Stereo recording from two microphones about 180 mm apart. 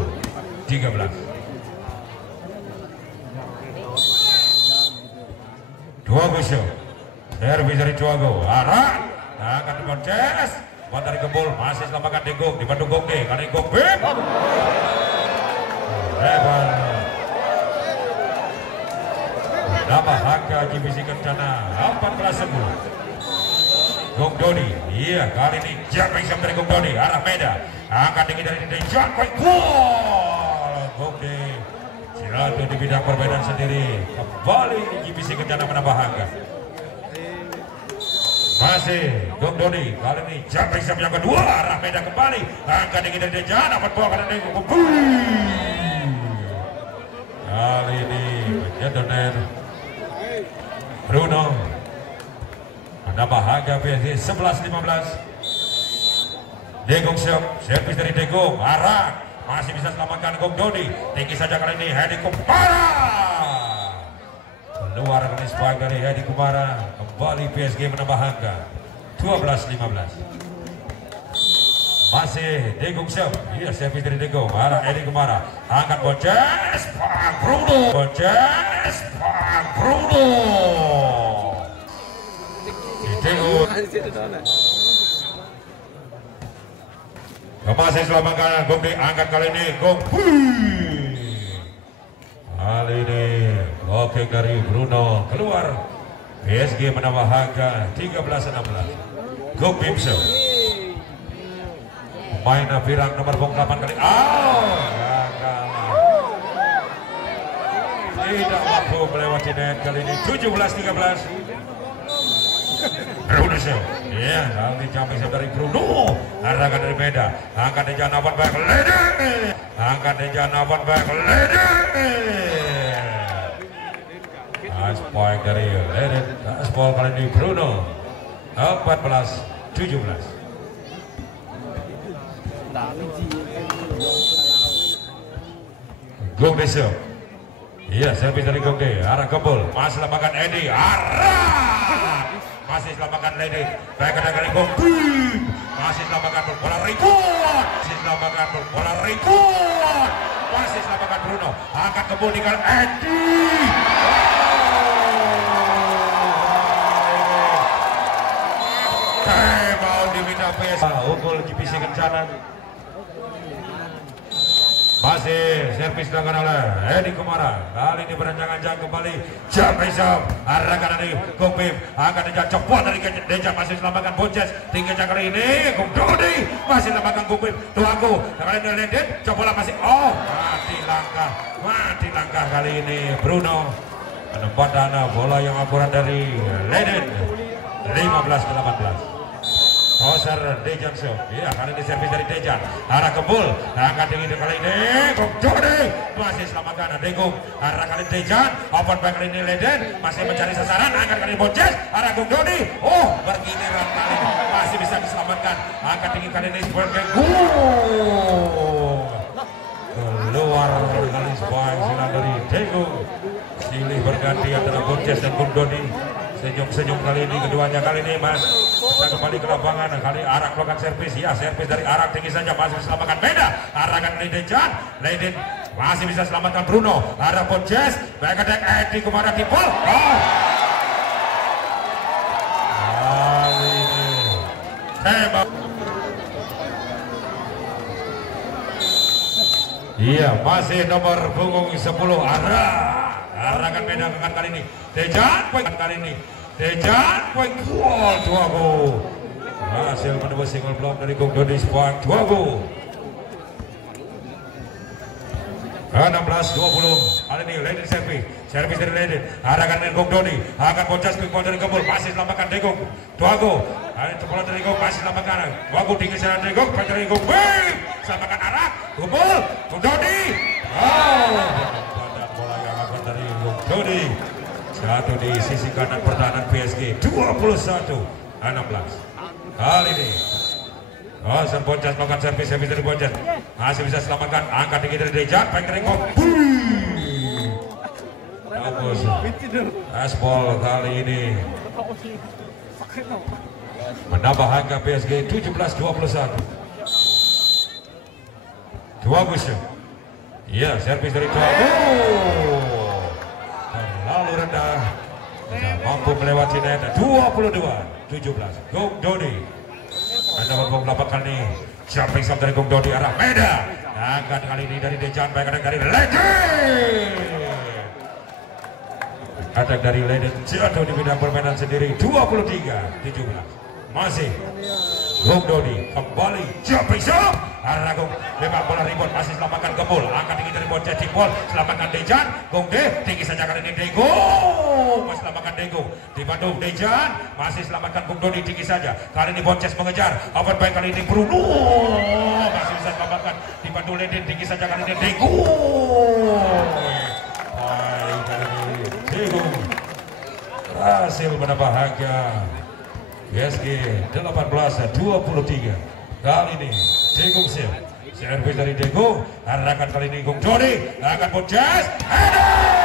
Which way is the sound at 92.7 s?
55° right (ahead or behind).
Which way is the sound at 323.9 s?
55° right (ahead or behind).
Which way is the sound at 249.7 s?
55° right (ahead or behind).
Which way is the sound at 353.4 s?
55° right (ahead or behind).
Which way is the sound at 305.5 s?
55° right (ahead or behind).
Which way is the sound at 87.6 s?
55° right (ahead or behind).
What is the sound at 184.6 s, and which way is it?
A man's voice, 55° right (ahead or behind).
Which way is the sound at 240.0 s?
55° right (ahead or behind).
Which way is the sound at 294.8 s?
55° right (ahead or behind).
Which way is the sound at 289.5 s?
55° right (ahead or behind).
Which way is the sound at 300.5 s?
55° right (ahead or behind).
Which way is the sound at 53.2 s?
55° right (ahead or behind).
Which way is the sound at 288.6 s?
55° right (ahead or behind).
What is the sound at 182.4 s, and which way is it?
A man's voice, 55° right (ahead or behind).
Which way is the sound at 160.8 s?
55° right (ahead or behind).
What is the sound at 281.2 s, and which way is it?
A man's voice, 55° right (ahead or behind).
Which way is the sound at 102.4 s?
55° right (ahead or behind).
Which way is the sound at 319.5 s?
55° right (ahead or behind).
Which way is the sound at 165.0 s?
55° right (ahead or behind).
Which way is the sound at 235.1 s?
55° right (ahead or behind).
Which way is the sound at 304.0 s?
55° right (ahead or behind).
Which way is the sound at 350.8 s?
55° right (ahead or behind).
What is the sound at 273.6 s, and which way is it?
A man's voice, 55° right (ahead or behind).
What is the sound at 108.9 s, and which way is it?
A man's voice, 55° right (ahead or behind).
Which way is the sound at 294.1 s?
55° right (ahead or behind).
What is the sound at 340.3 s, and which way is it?
A man's voice, 55° right (ahead or behind).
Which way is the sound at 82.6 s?
55° right (ahead or behind).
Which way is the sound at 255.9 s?
55° right (ahead or behind).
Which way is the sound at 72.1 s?
55° right (ahead or behind).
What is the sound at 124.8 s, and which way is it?
A man's voice, 55° right (ahead or behind).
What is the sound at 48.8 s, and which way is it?
Speech, 55° right (ahead or behind).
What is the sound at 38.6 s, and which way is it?
A man's voice, 55° right (ahead or behind).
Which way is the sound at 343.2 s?
55° right (ahead or behind).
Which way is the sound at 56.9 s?
55° right (ahead or behind).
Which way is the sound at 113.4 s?
55° right (ahead or behind).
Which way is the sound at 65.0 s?
55° right (ahead or behind).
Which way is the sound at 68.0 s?
55° right (ahead or behind).